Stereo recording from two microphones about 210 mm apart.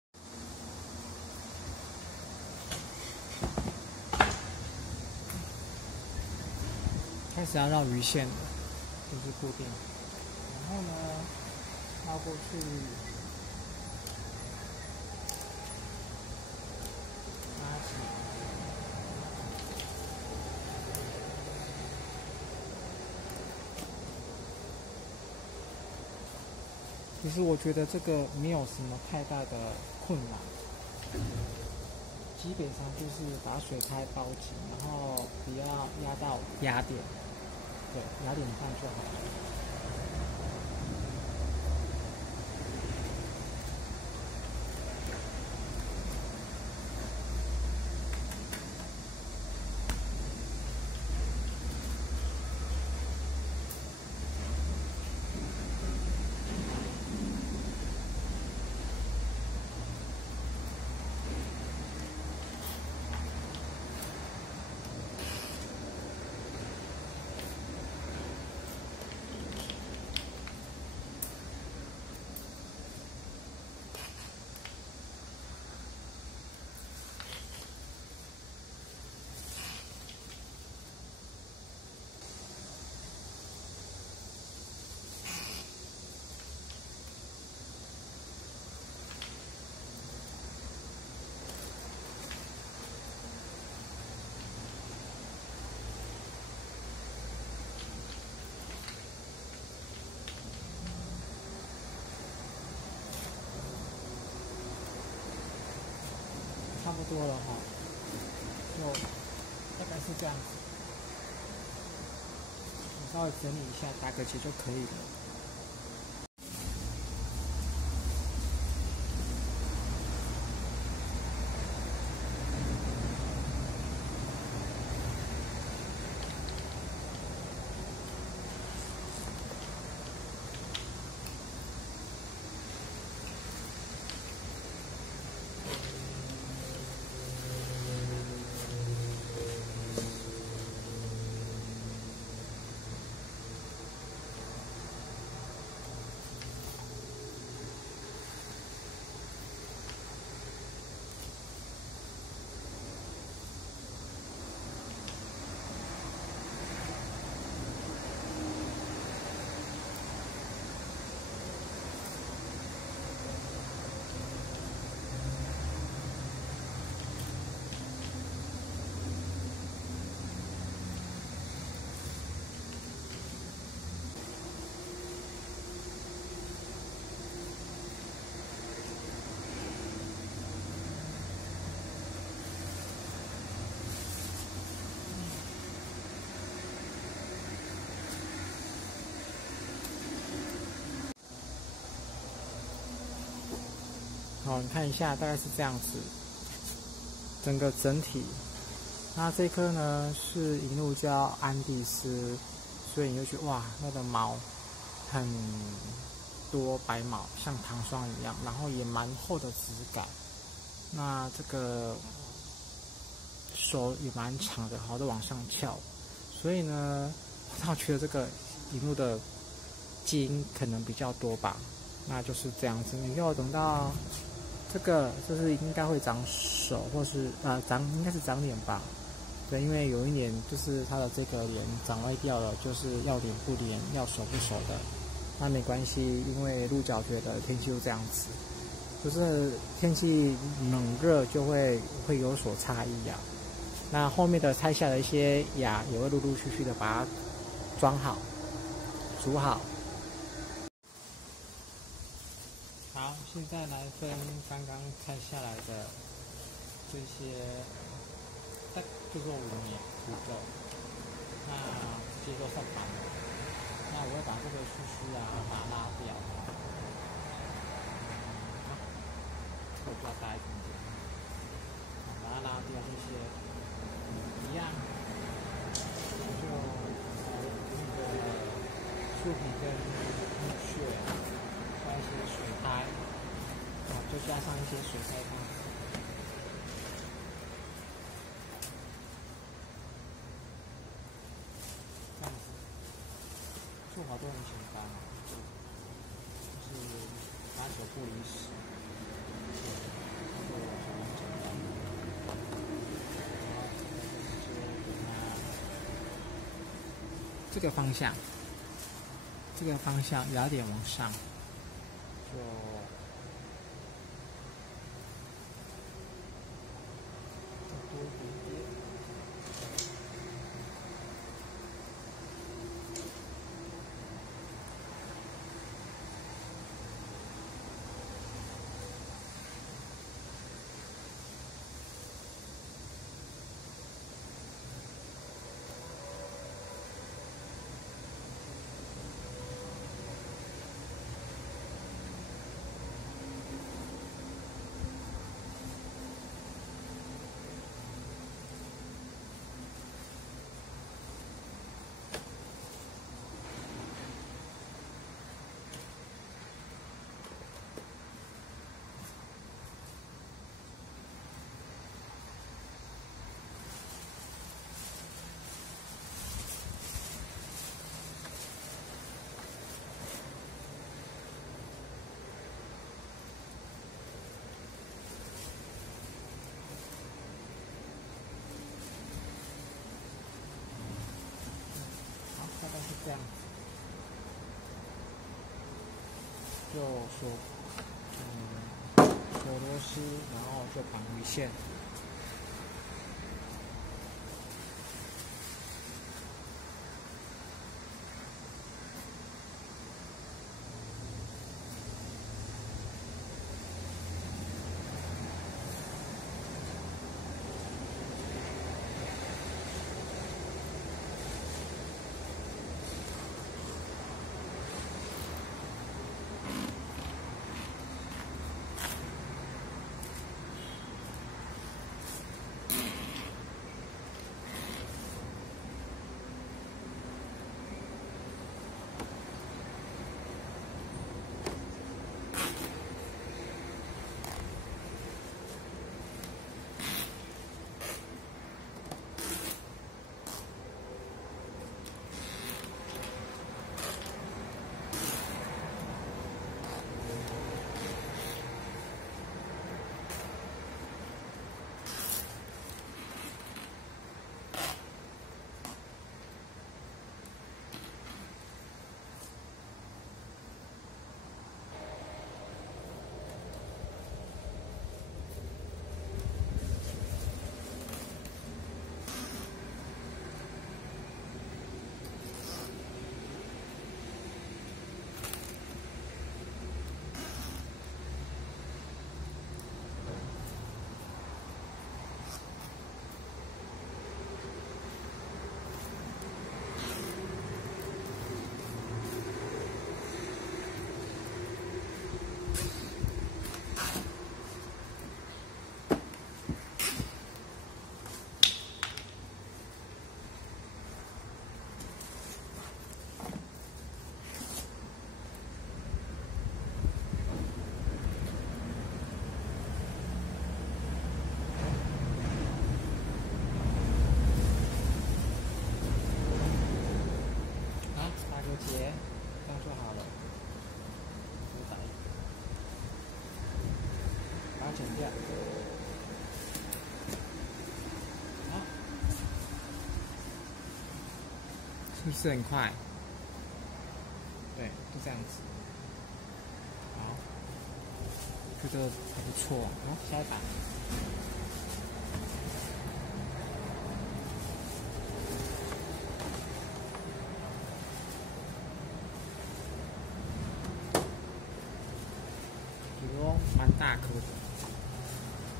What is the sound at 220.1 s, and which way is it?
Speech, centre (ahead or behind).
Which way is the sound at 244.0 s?
5° left (ahead or behind).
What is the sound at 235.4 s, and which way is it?
Speech, 15° left (ahead or behind).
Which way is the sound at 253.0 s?
35° left (ahead or behind).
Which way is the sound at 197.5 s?
10° left (ahead or behind).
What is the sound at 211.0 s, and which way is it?
Speech, centre (ahead or behind).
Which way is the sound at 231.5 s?
20° left (ahead or behind).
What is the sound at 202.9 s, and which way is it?
Speech, 10° left (ahead or behind).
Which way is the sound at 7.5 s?
50° left (ahead or behind).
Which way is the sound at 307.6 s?
50° left (ahead or behind).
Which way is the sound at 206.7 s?
10° left (ahead or behind).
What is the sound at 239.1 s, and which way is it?
Speech, 15° left (ahead or behind).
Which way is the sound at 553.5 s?
50° left (ahead or behind).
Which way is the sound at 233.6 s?
20° left (ahead or behind).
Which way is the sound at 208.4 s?
15° left (ahead or behind).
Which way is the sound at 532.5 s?
55° left (ahead or behind).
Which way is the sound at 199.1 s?
10° left (ahead or behind).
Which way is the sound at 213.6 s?
10° right (ahead or behind).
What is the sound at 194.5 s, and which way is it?
Speech, 10° left (ahead or behind).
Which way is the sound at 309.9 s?
55° left (ahead or behind).